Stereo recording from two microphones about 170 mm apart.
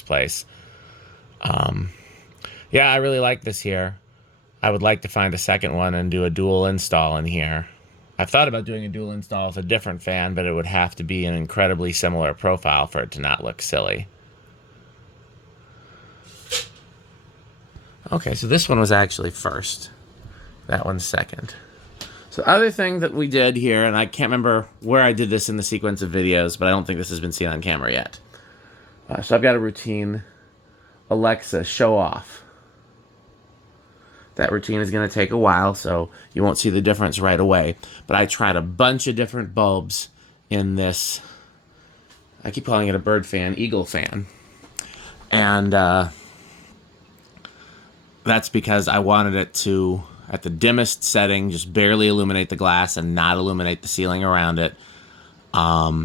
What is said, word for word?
place. Um, yeah, I really like this here. I would like to find a second one and do a dual install in here. I've thought about doing a dual install with a different fan, but it would have to be an incredibly similar profile for it to not look silly. Okay, so this one was actually first. That one's second. So other thing that we did here, and I can't remember where I did this in the sequence of videos, but I don't think this has been seen on camera yet. Uh, so I've got a routine, Alexa, show off. That routine is going to take a while, so you won't see the difference right away. But I tried a bunch of different bulbs in this, I keep calling it a bird fan, eagle fan. And uh, that's because I wanted it to, at the dimmest setting, just barely illuminate the glass and not illuminate the ceiling around it. Um,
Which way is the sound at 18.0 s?
45° left (ahead or behind).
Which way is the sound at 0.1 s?
60° left (ahead or behind).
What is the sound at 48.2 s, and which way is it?
Speech, 40° left (ahead or behind).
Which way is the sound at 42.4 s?
50° left (ahead or behind).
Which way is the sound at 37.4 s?
40° left (ahead or behind).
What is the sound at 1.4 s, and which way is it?
Speech, 60° left (ahead or behind).